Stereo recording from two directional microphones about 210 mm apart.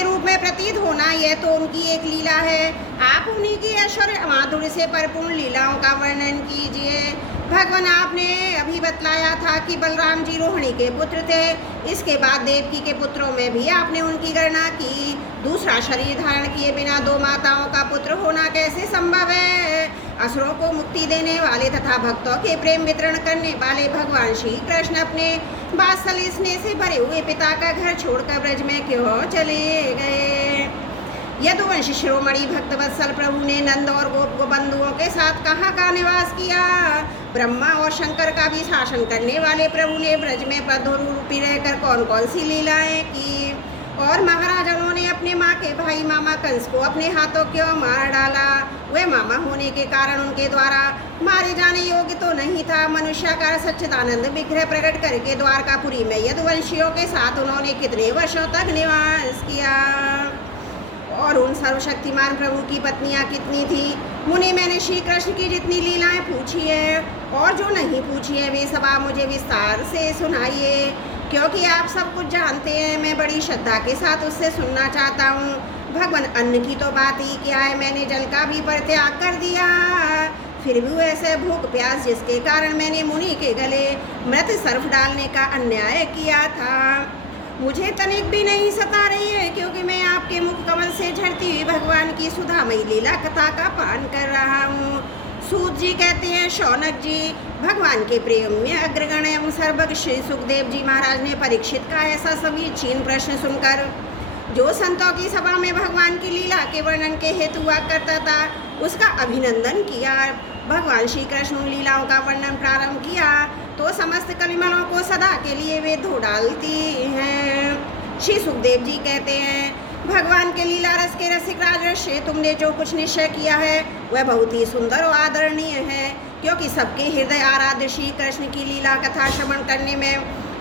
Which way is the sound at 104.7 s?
55° left (ahead or behind).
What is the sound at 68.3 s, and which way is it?
A woman's voice, 55° left (ahead or behind).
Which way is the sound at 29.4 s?
55° left (ahead or behind).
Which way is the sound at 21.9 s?
55° left (ahead or behind).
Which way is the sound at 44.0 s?
55° left (ahead or behind).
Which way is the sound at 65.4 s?
55° left (ahead or behind).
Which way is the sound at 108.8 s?
55° left (ahead or behind).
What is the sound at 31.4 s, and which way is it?
A woman's voice, 55° left (ahead or behind).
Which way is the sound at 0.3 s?
50° left (ahead or behind).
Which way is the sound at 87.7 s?
55° left (ahead or behind).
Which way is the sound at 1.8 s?
55° left (ahead or behind).